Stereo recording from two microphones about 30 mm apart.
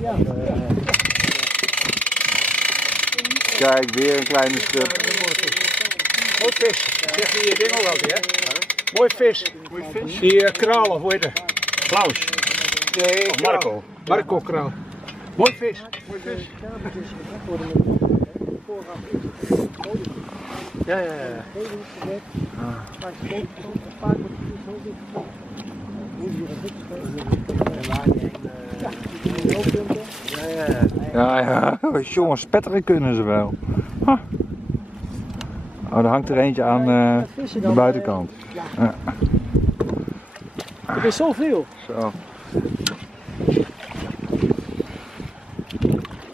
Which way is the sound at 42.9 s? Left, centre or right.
Right.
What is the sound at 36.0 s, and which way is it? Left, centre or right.
Speech, left.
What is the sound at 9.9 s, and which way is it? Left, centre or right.
Speech, left.